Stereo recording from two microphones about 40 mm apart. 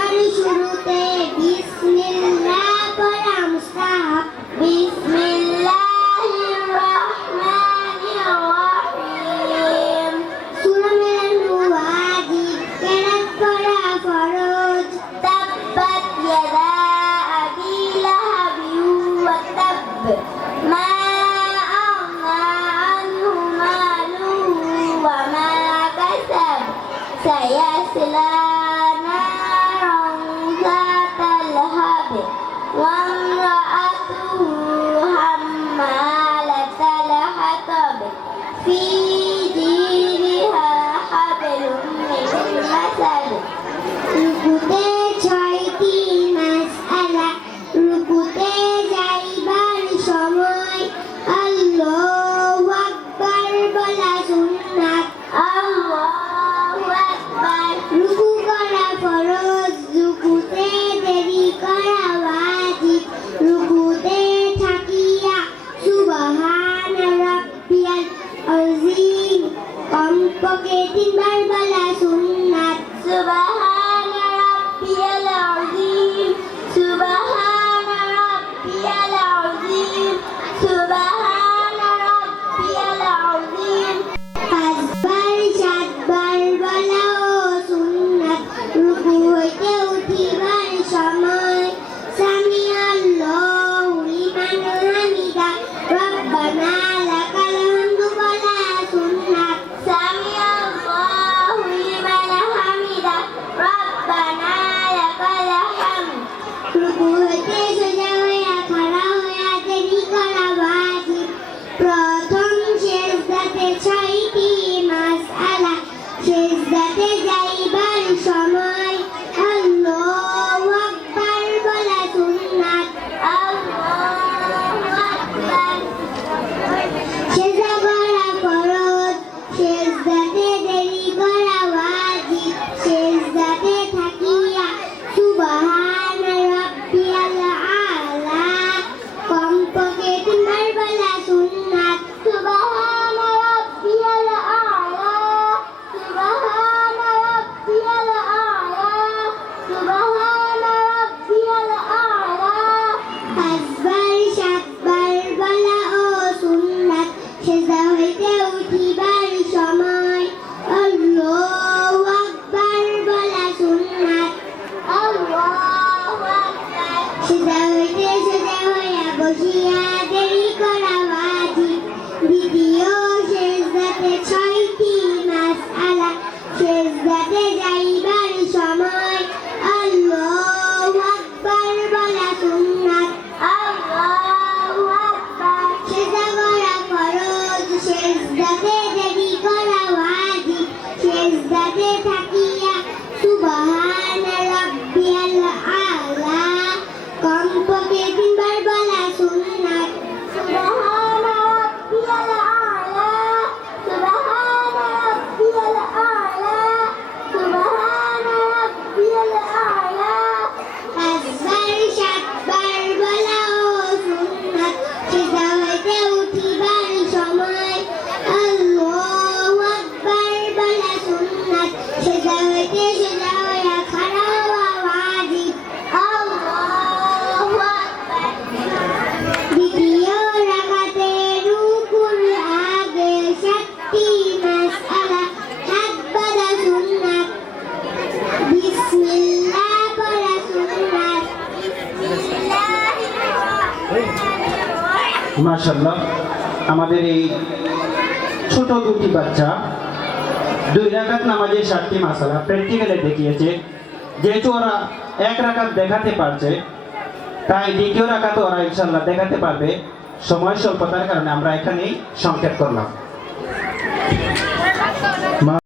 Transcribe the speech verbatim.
শুরুতে বিসমিল্লাহ পড়া মুস্তাহাব। বিসমিল্লাহির রহমানির রহিম। সূরা মিলানো ওয়াজিব, কেরাত পড়া ফরজ। তাব্বাত ইয়াদা আবি লাহাবিন ওয়া তাব, মা আগনা আনহু মালুহু ওয়া মা কাসাব, সায়াসলা وامرأته حمالة الحطب في جيدها حبل من مسد। রুকুতে ছয়টি মাসআলা। রুকুতে যাইবার সময় আল্লাহু আকবার বলা সুন্নাত। আল্লাহু আকবার। রুকু করা ফরজ। রুকুতে দেরি করা ওয়াজিব। রুকুতে থাকিয়া সুবহান রাব্বিয়াল আযীম কমপক্ষে তিনবার বলা সুন্নাত। সুবহান রাব্বিয়াল আযীম, সুবহান রাব্বিয়াল আযীম, সুবহান রাব্বিয়াল আযীম। পাঁচবার সাতবার বলাও সুন্নাত। রুকু হইতে উঠিবার সময় সামি আল্লাহু লিমান হামিদা রব্বানা লাকাল হামদু বলা সুন্নাত। সামি আল্লাহু লিমান হামিদা রব্বানা লাকাল হামদ। রুকু হইতে সোজা হইয়া খাড়া হইয়া দেরি করা ওয়াজিব। প্রথম সিজদাতে ছয়টি মাসআলা। সিজদাতে যাইবার সময় আল্লাহু আকবার বলা সুন্নাত। আল্লাহু আকবার। সিজদা করা ফরজ। সিজদাতে দেরি করা ওয়াজিব। সিজদাতে থাকিয়া সুবহান রাব্বিয়াল আলা কমপক্ষে তিনবার বলা সুন্নাত। সুবহান রাব্বিয়াল আলা, সুবহান রাব্বিয়াল আলা, সুবহান রাব্বিয়াল আলা। পাঁচবার সাতবার বলা ও সুন্নাত। সিজদা হইতে উঠিবার সময় আল্লাহু আকবার বলা সুন্নাত। আল্লাহু আকবার। সিজদা হইতে সোজা হইয়া বসিয়া দেরি করা ওয়াজিব। দ্বিতীয় সিজদাতে ছয়টি মাসআলা। সিজদাতে যাইবার সময় আল্লাহু আকবার বলা সুন্নাত। আল্লাহু আকবার। সিজদা করা ফরজ। সিজদাতে দেরি করা ওয়াজিব। সিজদাতে থাকিয়া সুবহান রাব্বিয়াল আলা কমপক্ষে তিনবার বলা সুন্নাত। সুবহান রাব্বিয়াল আলা, সুবহান রাব্বিয়াল আলা, সুবহান রাব্বিয়াল আলা। পাঁচবার সাতবার বলা ও সুন্নাত। সিজদা হইতে উঠিবার সময় আল্লাহু আকবার বলা সুন্নাত। সিজদা হইতে সোজা হইয়া খাড়া হওয়া ওয়াজিব। আল্লাহু আকবার। দ্বিতীয় রাকাতে রুকুর আগে সাতটি মাসআলা। হাত বাঁধা সুন্নাত। বিসমিল্লাহ পড়া সুন্নাত। মাশাআল্লাহ। আমাদের এই ছোট দুটি বাচ্চা দুই রাকাত নামাজে সাতটি মাসালা প্র্যাকটিক্যালে দেখিয়েছে। যেহেতু ওরা এক রাকাত দেখাতে পারছে, তাই দ্বিতীয় রাকাত ওরা ইনশাআল্লাহ দেখাতে পারবে। সময় স্বল্পতার কারণে আমরা এখানেই সংক্ষেপ করলাম।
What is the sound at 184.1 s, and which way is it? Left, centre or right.
Child singing, centre.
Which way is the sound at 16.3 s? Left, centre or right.
Centre.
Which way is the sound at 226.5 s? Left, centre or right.
Centre.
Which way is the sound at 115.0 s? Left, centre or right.
Centre.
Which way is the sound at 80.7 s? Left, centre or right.
Left.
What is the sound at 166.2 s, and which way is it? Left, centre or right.
Child singing, centre.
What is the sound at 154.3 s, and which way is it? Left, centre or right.
Music, centre.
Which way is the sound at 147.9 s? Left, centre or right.
Centre.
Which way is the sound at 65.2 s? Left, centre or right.
Centre.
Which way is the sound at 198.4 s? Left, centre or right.
Centre.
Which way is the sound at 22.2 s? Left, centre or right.
Centre.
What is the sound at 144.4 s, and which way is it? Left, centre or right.
Child singing, centre.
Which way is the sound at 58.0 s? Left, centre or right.
Centre.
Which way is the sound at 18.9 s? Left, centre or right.
Centre.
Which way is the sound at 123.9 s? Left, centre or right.
Centre.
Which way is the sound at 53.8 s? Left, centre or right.
Centre.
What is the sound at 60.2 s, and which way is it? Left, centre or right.
Child singing, centre.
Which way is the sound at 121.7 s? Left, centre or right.
Centre.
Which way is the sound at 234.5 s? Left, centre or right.
Centre.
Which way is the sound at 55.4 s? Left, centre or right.
Left.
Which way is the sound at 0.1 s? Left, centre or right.
Centre.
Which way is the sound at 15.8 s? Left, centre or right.
Centre.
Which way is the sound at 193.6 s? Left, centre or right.
Centre.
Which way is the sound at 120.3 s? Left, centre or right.
Centre.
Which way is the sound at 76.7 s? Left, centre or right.
Centre.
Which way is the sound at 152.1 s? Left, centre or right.
Centre.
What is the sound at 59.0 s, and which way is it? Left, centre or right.
Child singing, centre.